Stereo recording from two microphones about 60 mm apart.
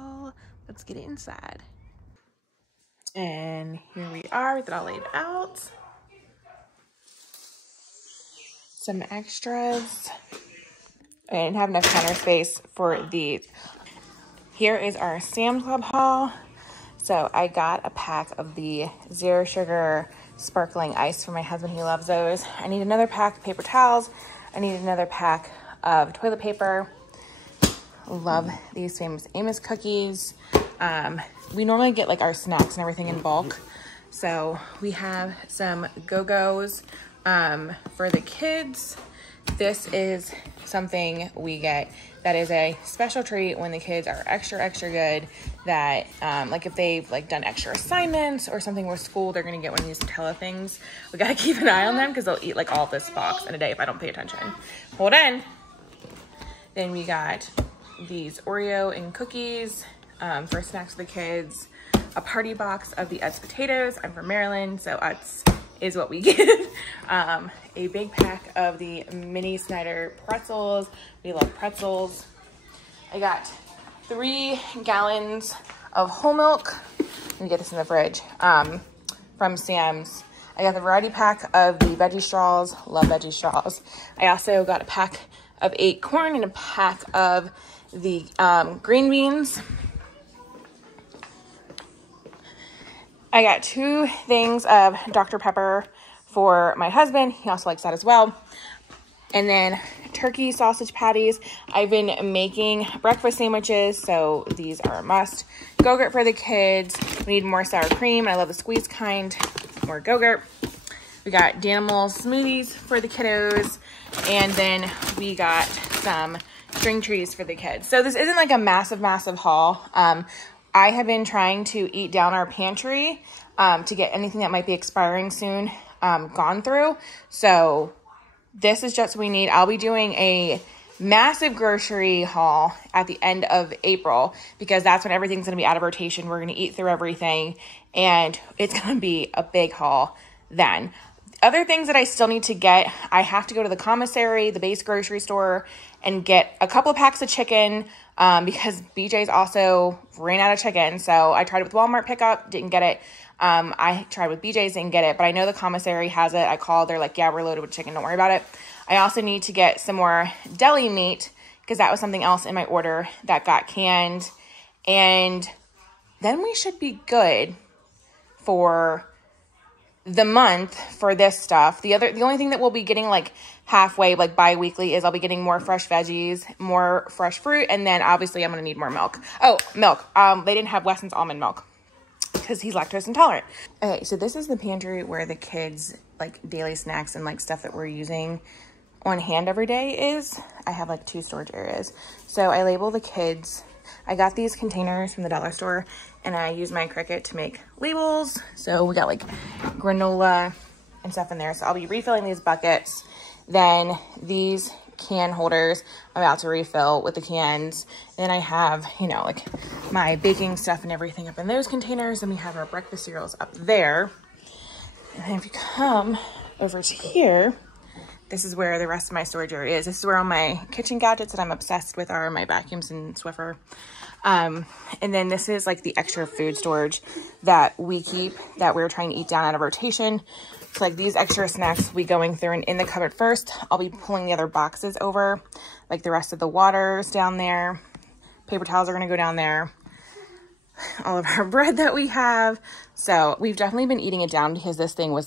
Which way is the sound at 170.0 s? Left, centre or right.
Left.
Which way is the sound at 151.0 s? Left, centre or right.
Left.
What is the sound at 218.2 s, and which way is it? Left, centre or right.
A woman's voice, left.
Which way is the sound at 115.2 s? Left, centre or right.
Centre.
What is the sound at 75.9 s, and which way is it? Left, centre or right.
A woman's voice, left.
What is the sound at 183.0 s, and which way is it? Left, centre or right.
A woman's voice, left.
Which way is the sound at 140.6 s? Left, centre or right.
Left.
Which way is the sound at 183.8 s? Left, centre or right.
Left.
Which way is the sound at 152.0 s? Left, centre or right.
Left.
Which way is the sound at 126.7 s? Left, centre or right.
Left.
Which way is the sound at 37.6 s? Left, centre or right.
Right.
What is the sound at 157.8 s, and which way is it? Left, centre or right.
Speech, left.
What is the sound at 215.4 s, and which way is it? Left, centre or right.
Speech, left.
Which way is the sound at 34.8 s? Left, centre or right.
Right.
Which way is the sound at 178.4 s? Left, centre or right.
Left.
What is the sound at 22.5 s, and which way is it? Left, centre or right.
Speech, left.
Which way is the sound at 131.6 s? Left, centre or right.
Left.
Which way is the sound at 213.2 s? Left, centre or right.
Left.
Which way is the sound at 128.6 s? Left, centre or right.
Left.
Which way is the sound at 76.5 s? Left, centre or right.
Left.